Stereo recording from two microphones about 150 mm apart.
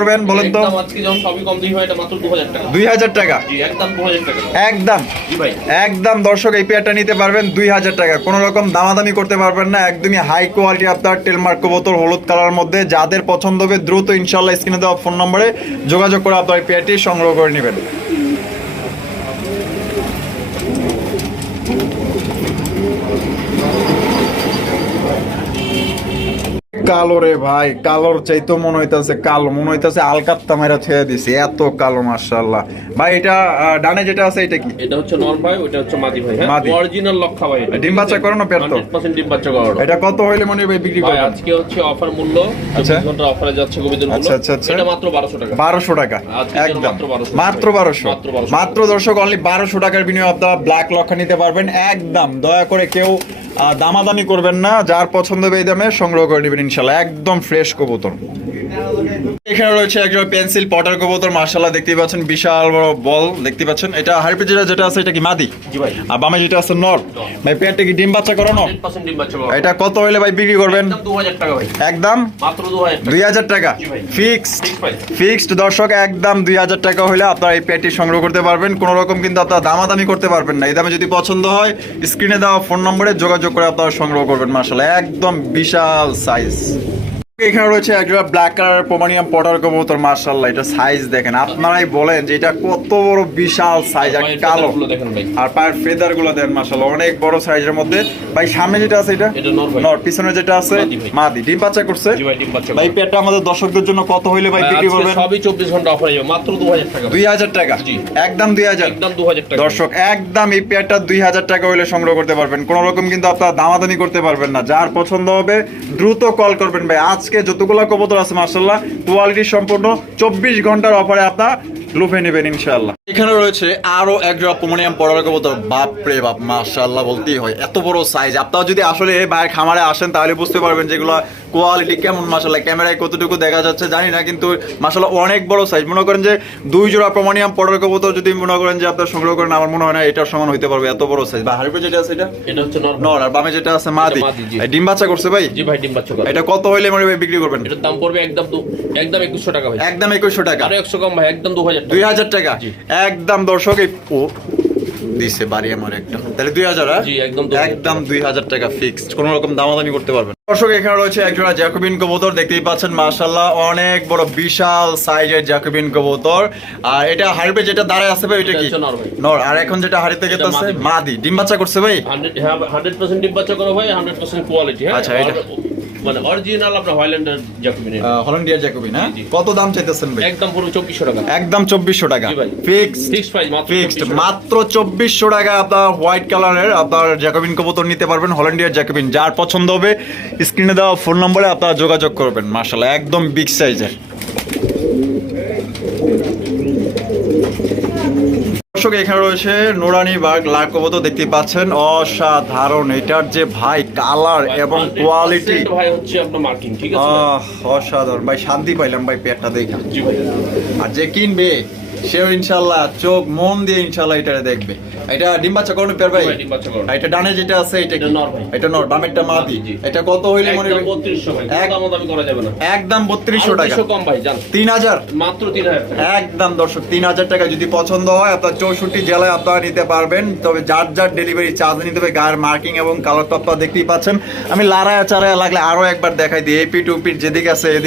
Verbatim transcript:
করবেন বলেন তো? আজকে যেমন সবই কম দিই ভাই, এটা মাত্র দুই হাজার টাকা। দুই হাজার টাকা? জি, একদম দুই হাজার টাকা। একদম? জি ভাই, একদম। দর্শক এই পেয়ারটা নিতে পারবেন দুই হাজার টাকা, কোনো রকম দামাদামি করতে পারবেন না, একদমই হাই কোয়ালিটি আপনার টেলমার্ক কবুতর হলুদ কালার মধ্যে। যাদের পছন্দ হবে দ্রুত ইনশাআল্লাহ স্ক্রিনে দেওয়া ফোন নম্বরে যোগাযোগ করে আপনার এই পেয়ারটি সংগ্রহ করে নেবেন। কালো রে ভাই, কালোর চাইতো মনে হইতাছে কালো, মনে হইতাছে আলকাত্তা মেরা ছেড়ে দিছে, এত কালো মাশাআল্লাহ। ভাই এটা ডানে যেটা আছে এটা কি? এটা হচ্ছে নর ভাই, ওটা হচ্ছে মাদি ভাই। হ্যাঁ, অরিজিনাল লক্ষা ভাই। ডিম বাচ্চা করানো পেয়ার তো? একশো পার্সেন্ট ডিম বাচ্চা করানো। এটা কত হইলে মনে ভাই বিক্রি করবেন? আজকে হচ্ছে অফার মূল্য, চব্বিশ ঘন্টা অফারে যাচ্ছে কবিদের মূল্য। আচ্ছা আচ্ছা, এটা মাত্র বারোশো টাকা। বারোশো টাকা? একদম মাত্র বারোশো। মাত্র দর্শক অনলি বারোশো টাকার বিনিময়ে আপনারা ব্ল্যাক লক্ষা নিতে পারবেন। একদম দয়া করে কেউ দামাদামি করবেন না, যার পছন্দ হবে এই দামে সংগ্রহ করে নেবেন ইনশাআল্লাহ। একদম ফ্রেশ কবুতর। এখানে রয়েছে একজন পেন্সিল পটার কবুতর মাশাআল্লাহ, দেখতেই পাচ্ছেন বিশাল বড় বল দেখতে পাচ্ছেন। এটা হারপি যেটা যেটা আছে এটা কি মাদি? জি ভাই। আর বামে যেটা আছে নর ভাই। পেয়ারটা কি ডিম বাচ্চা করানো? একশো পার্সেন্ট ডিম বাচ্চা করানো। এটা কত হইলে ভাই বিক্রি করবেন? একদম দুই হাজার টাকা ভাই। একদম মাত্র দুই হাজার টাকা? জি ভাই, ফিক্সড। ফিক্সড দর্শক, একদম দুই হাজার টাকা হইলে আপনারা এই পেয়ারটি সংগ্রহ করতে পারবেন, কোনো রকম কিন্তু আপনারা দামাদামি করতে পারবেন না। এই দামে যদি পছন্দ হয় স্ক্রিনে দেওয়া ফোন নম্বরে যোগাযোগ করে আপনারা সংগ্রহ করবেন মাশাআল্লাহ। একদম বিশাল সাইজ। এখানে রয়েছে একটা ব্ল্যাক কালার পোমানিয়াম পটার কবুতর মাশাআল্লাহ, এটা সাইজ দেখেন, আপনারাই বলেন যে এটা কত বড় বিশাল সাইজ। আর কালো আর পায়ের ফেদার গুলো দেন মাশাআল্লাহ, অনেক বড় সাইজের মধ্যে। ভাই সামনে যেটা আছে এটা? এটা নর ভাই। নর। পিছনে যেটা আছে মাদি। ডিম বাচ্চা করছে? জি ভাই, ডিম বাচ্চা। ভাই পেয়ারটা আমাদের দর্শকদের জন্য কত হইলে ভাই বিক্রি করবেন? সবই চব্বিশ ঘন্টা অফারে যাবে, মাত্র দুই হাজার টাকা। দুই হাজার টাকা? জি, একদম দুই হাজার। একদম দুই হাজার টাকা দর্শক, একদম এই পেয়ারটা দুই হাজার টাকা হইলে সংগ্রহ করতে পারবেন, কোনো রকম কিন্তু আপনারা দামাদামি করতে পারবেন না। যার পছন্দ হবে দ্রুত কল করবেন ভাই। আজকে যতগুলো কবুতর আছে মাশাআল্লাহ কোয়ালিটি সম্পূর্ণ, চব্বিশ ঘন্টার অফারে আপনারা লুফে নেবেন ইনশাআল্লাহ। এখানে রয়েছে আরো এক জোড়া পোমানিয়াম পটার কবুতর, বাপ রে বাপ মাশাআল্লাহ বলতেই হয়, এত বড় সাইজ। আপনারা যদি আসলে ভাইয়ের খামারে আসেন তাহলে বুঝতে পারবেন যেগুলো কোয়ালিটি কেমন মাশাআল্লাহ। ক্যামেরায় কতটুকু দেখা যাচ্ছে জানি না, কিন্তু মাশাআল্লাহ অনেক বড় সাইজ। মনে করেন যে দুই জোড়া পোমানিয়াম পটার কবুতর যদি মনে করেন যে আপনারা সংগ্রহ করেন, আমার মনে হয় না এটার সমান হইতে পারবে, এত বড় সাইজ। বা হারিপে যেটা আছে এটা? এটা হচ্ছে নর। নর। আর বামে যেটা আছে মাদি। ডিম বাচ্চা করছে ভাই? জি ভাই, ডিম বাচ্চা করে। এটা কত হইলে মনে ভাই বিক্রি করবেন? এটার দাম পড়বে একদম একদম একুশশো টাকা ভাই। একদম একুশশো টাকা? আর একশো কম ভাই, একদম দুই হাজার। দুই হাজার টাকা? একদম দর্শক ও দিছে বাড়ি আমার একটা, তাহলে দুই হাজার? জি, একদম একদম দুই হাজার টাকা ফিক্সড, কোনো রকম দামাদামি করতে পারবেন। দর্শক এখানে রয়েছে একজোড়া জ্যাকোবিন কবুতর, দেখতেই পাচ্ছেন মাশাআল্লাহ অনেক বড় বিশাল সাইজের জ্যাকোবিন কবুতর। আর এটা হারিপে যেটা দাঁড়ায় আছে ভাই এটা কি? নর। আর এখন যেটা হারিতে গেছে মাদি। ডিম বাচ্চা করছে ভাই? একশো পার্সেন্ট ডিম বাচ্চা করো ভাই, একশো পার্সেন্ট কোয়ালিটি। হ্যাঁ, আচ্ছা এটা মানে অরিজিনাল আপনার হল্যান্ডার জ্যাকোবিন, হল্যান্ডিয়ার জ্যাকোবিন। হ্যাঁ, কত দাম চাইতেছেন ভাই? একদম পুরো চব্বিশশো টাকা। একদম চব্বিশশো টাকা ফিক্সড? ফিক্সড প্রাইস, মাত্র ফিক্সড, মাত্র চব্বিশশো টাকা আপনার হোয়াইট কালারের আপনার জ্যাকোবিন কবুতর নিতে পারবেন, হল্যান্ডিয়ার জ্যাকোবিন। যার পছন্দ হবে স্ক্রিনে দেওয়া ফোন নম্বরে আপনারা যোগাযোগ করবেন মাশাআল্লাহ, একদম বিগ সাইজের। দর্শক এখানে রয়েছে নুরানি বাগ লাল কবুতর, দেখতে পাচ্ছেন অসাধারণ। এটার যে ভাই কালার এবং কোয়ালিটি ভাই হচ্ছে আপনার মার্কিং, ঠিক আছে? অসাধারণ ভাই, শান্তি পাইলাম ভাই পেয়ারটা দেখে। জি ভাই। আর যে কিনবে সেও ইনশাআল্লাহ চোখ মন দিয়ে ইনশাআল্লাহ এটা দেখবে। এটা ডিম বাচ্চা করবে পেয়ার ভাই? ডিম বাচ্চা করবে। এটা ডানে যেটা আছে এটা কি? নর ভাই। এটা নর, বামেরটা মাদি। এটা কত হইলে মনে হয়? বত্রিশশো ভাই, একদম দামি করা যাবে না। একদম বত্রিশশো টাকা। একশো কম ভাই, জান তিন হাজার? মাত্র তিন হাজার টাকা। একদম দর্শক তিন হাজার টাকা। যদি পছন্দ হয় আপনারা চৌষট্টি জেলায় আপনারা নিতে পারবেন, তবে যার যার ডেলিভারি চার্জ নিতে হবে। গায়ের মার্কিং এবং কালার তো আপনারা দেখতেই পাচ্ছেন। আমি লারায়া চারায়া লাগলে আরো একবার দেখাই দিই, এপি টুপির যেদিকে আছে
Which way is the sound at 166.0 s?
Centre (ahead or behind).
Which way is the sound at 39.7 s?
20° left (ahead or behind).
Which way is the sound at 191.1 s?
25° left (ahead or behind).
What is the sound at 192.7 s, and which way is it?
Speech, centre (ahead or behind).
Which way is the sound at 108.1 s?
30° left (ahead or behind).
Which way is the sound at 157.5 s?
20° left (ahead or behind).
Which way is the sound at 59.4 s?
50° left (ahead or behind).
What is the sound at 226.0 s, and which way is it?
A man's voice, 15° right (ahead or behind).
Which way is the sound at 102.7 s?
40° left (ahead or behind).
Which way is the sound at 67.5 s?
90° left.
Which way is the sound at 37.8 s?
5° left (ahead or behind).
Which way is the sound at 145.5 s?
60° right (ahead or behind).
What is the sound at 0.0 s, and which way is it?
Speech, 15° left (ahead or behind).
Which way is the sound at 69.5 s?
30° left (ahead or behind).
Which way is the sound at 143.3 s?
25° left (ahead or behind).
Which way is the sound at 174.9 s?
5° right (ahead or behind).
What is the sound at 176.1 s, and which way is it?
A man's voice, 65° right (ahead or behind).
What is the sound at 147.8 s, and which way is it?
Speech, 35° right (ahead or behind).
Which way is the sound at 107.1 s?
40° left (ahead or behind).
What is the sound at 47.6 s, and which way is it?
A man's voice, 30° left (ahead or behind).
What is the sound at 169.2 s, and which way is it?
A man's voice, 20° left (ahead or behind).